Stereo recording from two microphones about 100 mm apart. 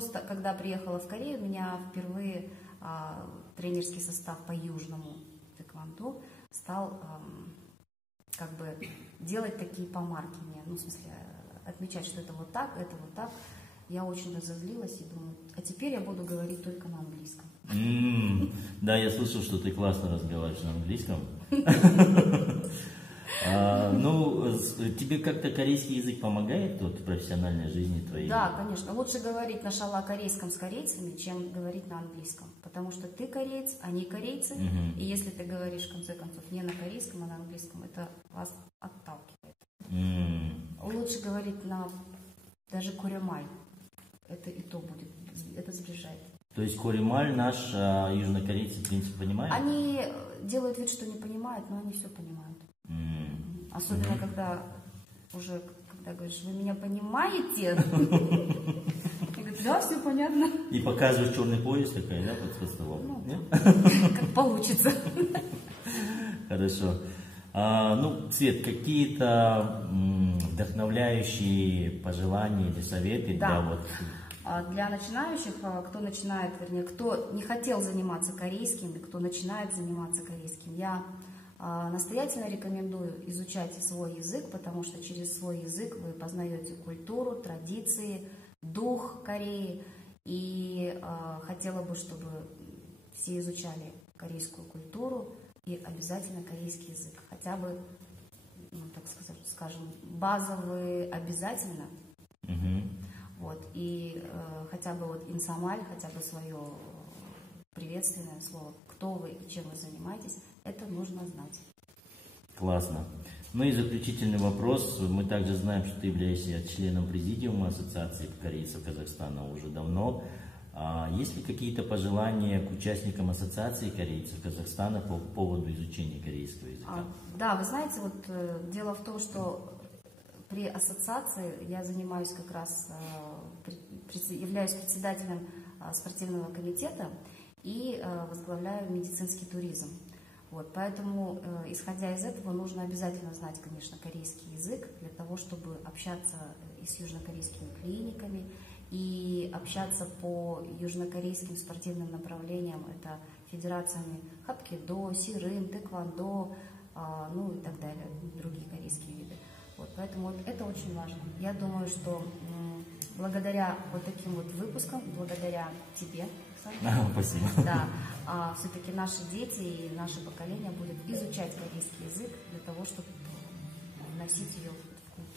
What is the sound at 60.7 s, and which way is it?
A man's voice, 20° right (ahead or behind).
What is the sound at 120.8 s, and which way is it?
A man's voice, 15° right (ahead or behind).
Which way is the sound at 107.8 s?
20° left (ahead or behind).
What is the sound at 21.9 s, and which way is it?
Chuckle, 20° right (ahead or behind).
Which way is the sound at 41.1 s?
20° left (ahead or behind).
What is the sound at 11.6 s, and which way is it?
A woman's voice, 20° left (ahead or behind).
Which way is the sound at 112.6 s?
20° right (ahead or behind).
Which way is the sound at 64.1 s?
20° left (ahead or behind).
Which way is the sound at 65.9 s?
20° right (ahead or behind).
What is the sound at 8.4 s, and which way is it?
A woman's voice, 20° left (ahead or behind).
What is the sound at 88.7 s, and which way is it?
A woman's voice, 15° left (ahead or behind).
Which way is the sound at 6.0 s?
15° left (ahead or behind).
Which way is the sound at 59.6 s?
20° left (ahead or behind).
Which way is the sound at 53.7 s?
15° left (ahead or behind).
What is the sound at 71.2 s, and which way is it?
Speech, 20° right (ahead or behind).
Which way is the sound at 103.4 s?
20° left (ahead or behind).